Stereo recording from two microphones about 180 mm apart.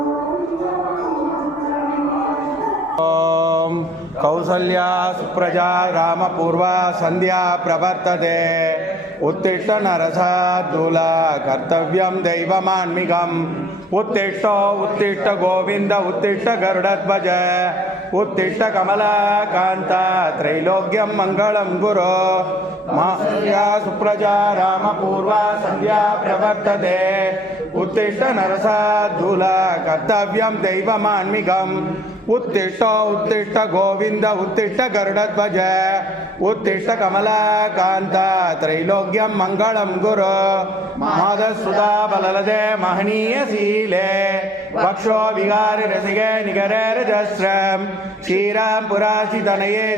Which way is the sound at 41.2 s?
20° right (ahead or behind).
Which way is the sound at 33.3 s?
20° right (ahead or behind).